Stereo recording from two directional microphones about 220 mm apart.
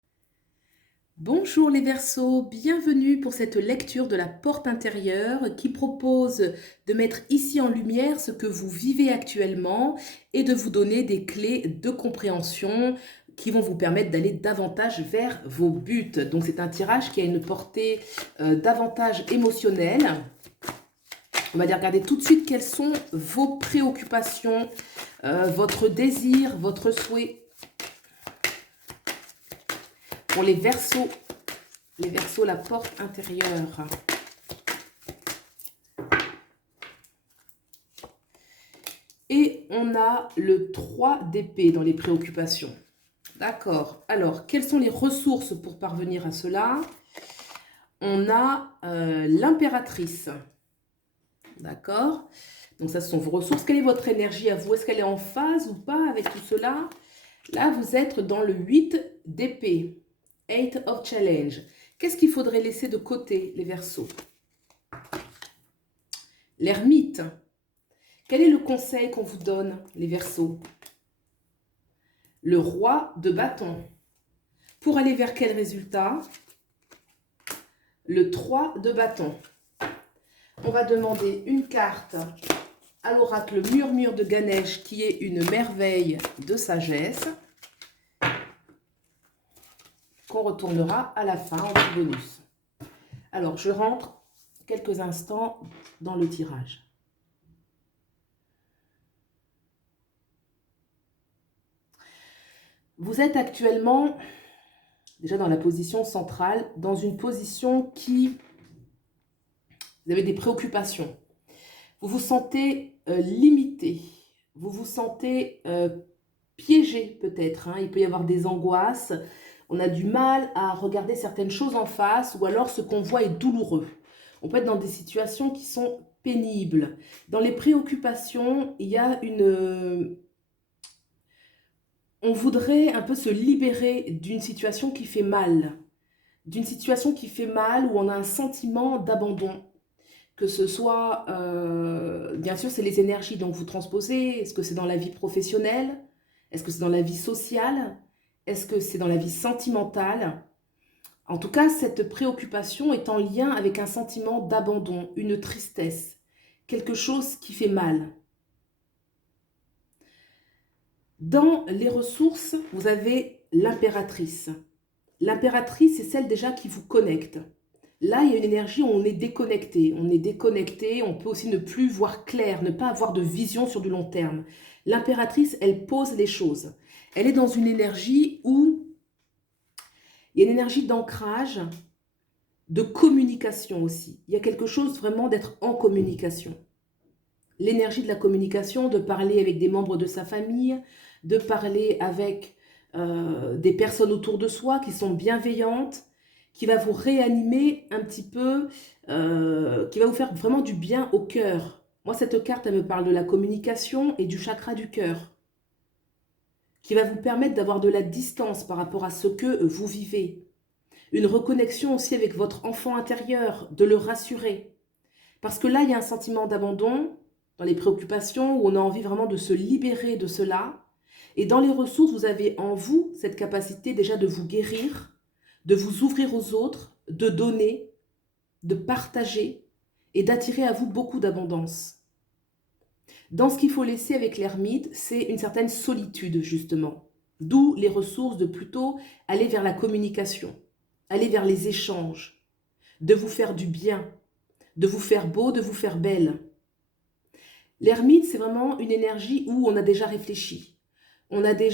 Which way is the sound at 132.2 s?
35° left (ahead or behind).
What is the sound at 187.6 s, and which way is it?
A woman's voice, 35° left (ahead or behind).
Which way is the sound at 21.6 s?
45° left (ahead or behind).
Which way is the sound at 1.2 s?
50° left (ahead or behind).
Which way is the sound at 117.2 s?
35° left (ahead or behind).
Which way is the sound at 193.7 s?
35° left (ahead or behind).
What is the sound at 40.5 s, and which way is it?
Speech, 40° left (ahead or behind).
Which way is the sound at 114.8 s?
35° left (ahead or behind).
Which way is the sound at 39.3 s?
45° left (ahead or behind).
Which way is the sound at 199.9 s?
35° left (ahead or behind).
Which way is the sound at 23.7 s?
45° left (ahead or behind).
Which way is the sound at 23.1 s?
55° left (ahead or behind).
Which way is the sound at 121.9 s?
40° left (ahead or behind).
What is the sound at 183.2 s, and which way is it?
A woman's voice, 35° left (ahead or behind).